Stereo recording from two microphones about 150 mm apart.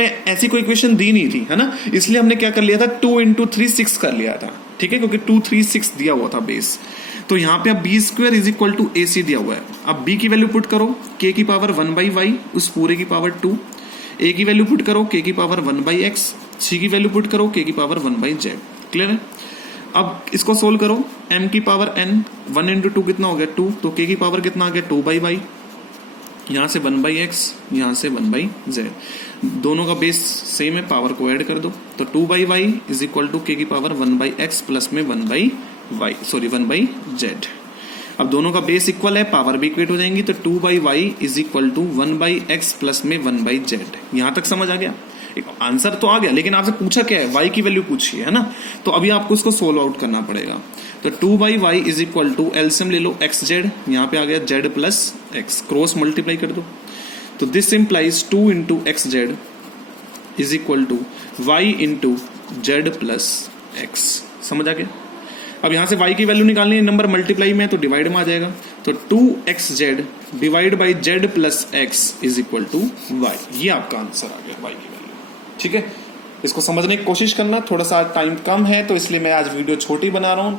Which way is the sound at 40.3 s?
70° left (ahead or behind).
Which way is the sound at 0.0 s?
55° left (ahead or behind).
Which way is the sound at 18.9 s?
60° left (ahead or behind).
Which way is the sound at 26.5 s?
75° left (ahead or behind).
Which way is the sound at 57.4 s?
80° left.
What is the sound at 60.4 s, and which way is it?
A man's voice, 70° left (ahead or behind).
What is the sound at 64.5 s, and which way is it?
A man's voice, 60° left (ahead or behind).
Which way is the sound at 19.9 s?
75° left (ahead or behind).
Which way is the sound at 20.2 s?
70° left (ahead or behind).